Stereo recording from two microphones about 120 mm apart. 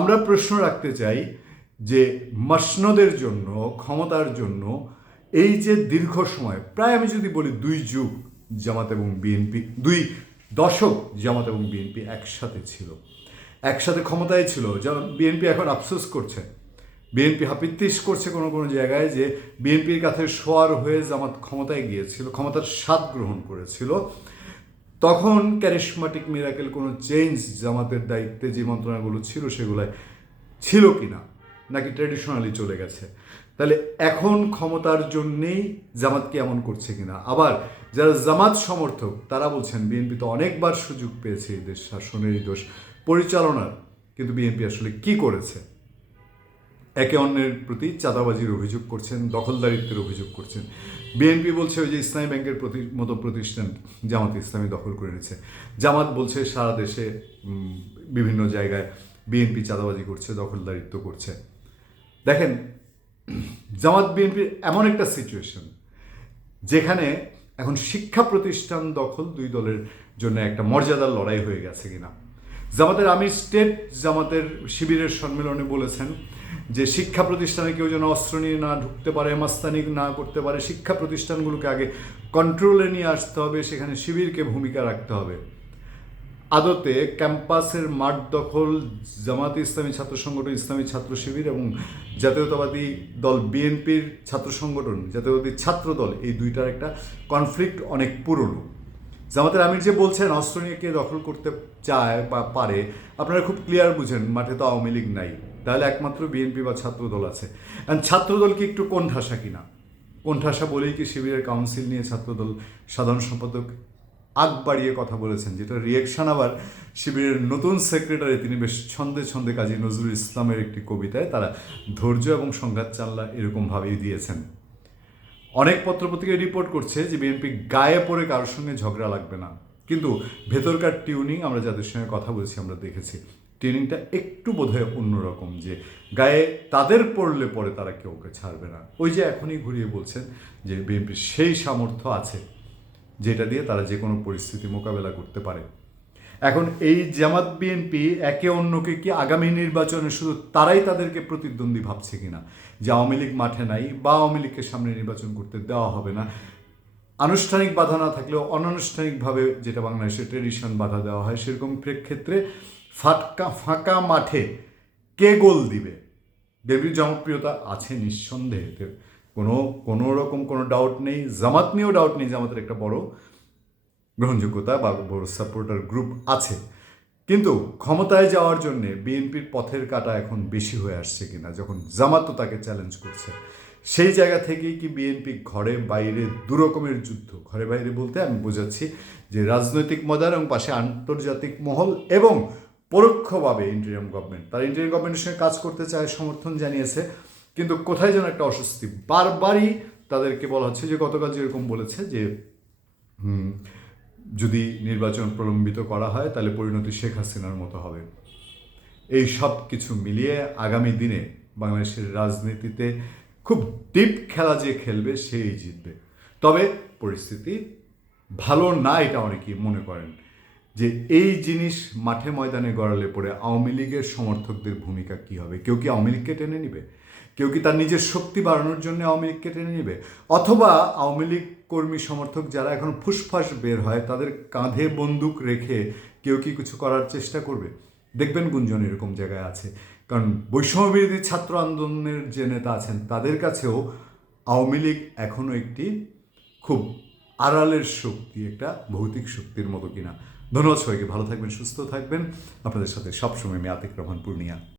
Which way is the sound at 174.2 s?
20° right (ahead or behind).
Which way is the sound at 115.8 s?
20° right (ahead or behind).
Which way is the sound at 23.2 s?
15° right (ahead or behind).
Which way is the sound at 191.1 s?
20° right (ahead or behind).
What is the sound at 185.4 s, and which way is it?
Speech, 20° right (ahead or behind).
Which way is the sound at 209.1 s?
15° right (ahead or behind).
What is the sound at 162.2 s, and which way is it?
A man's voice, 15° right (ahead or behind).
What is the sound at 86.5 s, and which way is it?
Speech, 15° right (ahead or behind).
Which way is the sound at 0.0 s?
10° right (ahead or behind).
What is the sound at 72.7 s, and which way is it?
Speech, 15° right (ahead or behind).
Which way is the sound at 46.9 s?
15° right (ahead or behind).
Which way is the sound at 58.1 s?
10° right (ahead or behind).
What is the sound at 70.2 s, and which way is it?
Speech, 10° right (ahead or behind).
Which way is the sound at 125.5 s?
15° right (ahead or behind).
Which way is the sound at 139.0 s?
15° right (ahead or behind).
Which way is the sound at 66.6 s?
15° right (ahead or behind).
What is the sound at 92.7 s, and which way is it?
A man's voice, 20° right (ahead or behind).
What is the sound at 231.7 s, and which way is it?
Speech, 20° right (ahead or behind).